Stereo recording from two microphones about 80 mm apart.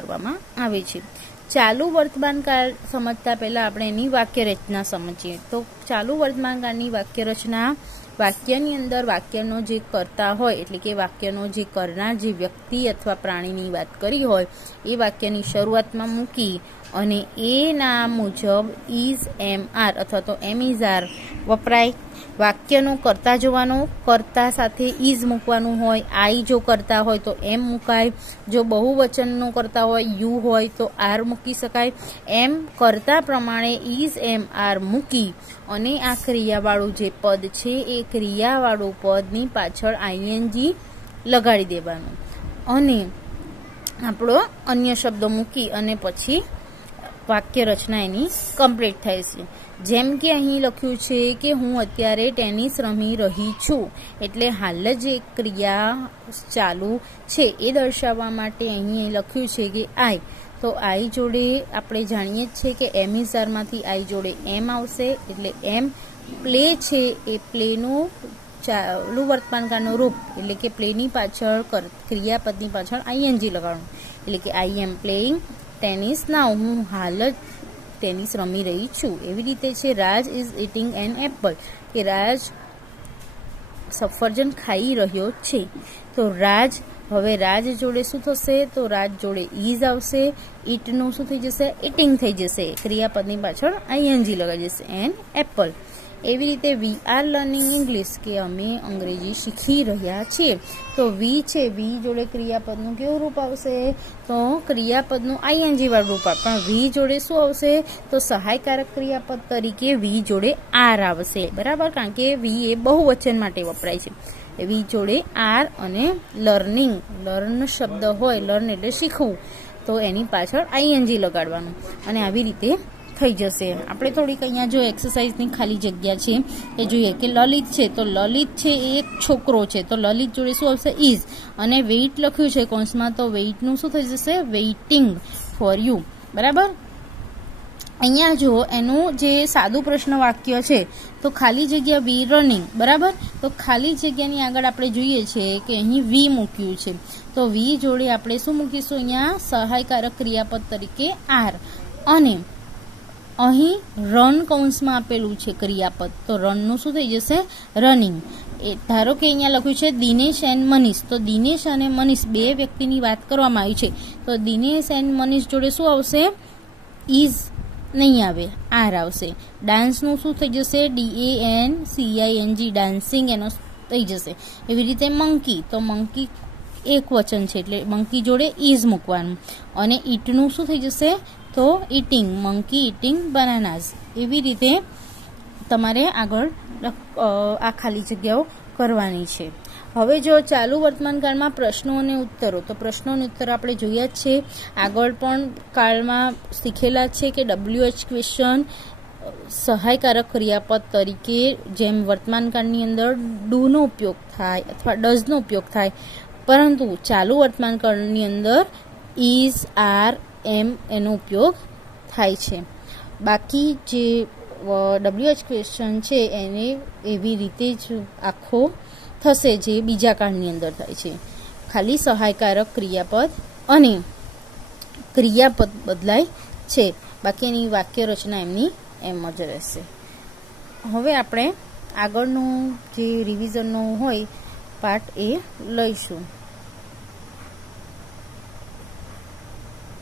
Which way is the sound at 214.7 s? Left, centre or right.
Right.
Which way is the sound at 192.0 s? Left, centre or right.
Right.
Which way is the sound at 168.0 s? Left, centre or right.
Right.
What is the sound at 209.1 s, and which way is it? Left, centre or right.
A woman's voice, right.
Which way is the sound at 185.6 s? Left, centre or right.
Right.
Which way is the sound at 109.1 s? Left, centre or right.
Right.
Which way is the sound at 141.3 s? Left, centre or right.
Right.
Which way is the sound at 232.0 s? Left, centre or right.
Right.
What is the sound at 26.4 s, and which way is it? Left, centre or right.
A woman's voice, right.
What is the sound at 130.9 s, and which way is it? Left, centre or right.
A woman's voice, right.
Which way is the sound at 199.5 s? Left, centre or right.
Right.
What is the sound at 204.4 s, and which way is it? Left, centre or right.
A woman's voice, right.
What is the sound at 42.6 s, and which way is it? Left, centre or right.
A woman's voice, right.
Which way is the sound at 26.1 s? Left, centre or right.
Right.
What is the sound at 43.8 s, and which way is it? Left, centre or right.
A woman's voice, right.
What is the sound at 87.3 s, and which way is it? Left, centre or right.
A woman's voice, right.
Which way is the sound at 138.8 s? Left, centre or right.
Right.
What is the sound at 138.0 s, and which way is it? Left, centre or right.
A woman's voice, right.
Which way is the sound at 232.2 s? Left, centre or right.
Right.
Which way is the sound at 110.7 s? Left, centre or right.
Centre.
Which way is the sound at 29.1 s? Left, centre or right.
Right.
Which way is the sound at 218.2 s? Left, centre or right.
Right.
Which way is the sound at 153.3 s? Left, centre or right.
Right.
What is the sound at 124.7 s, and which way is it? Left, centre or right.
A woman's voice, right.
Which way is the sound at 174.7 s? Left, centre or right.
Right.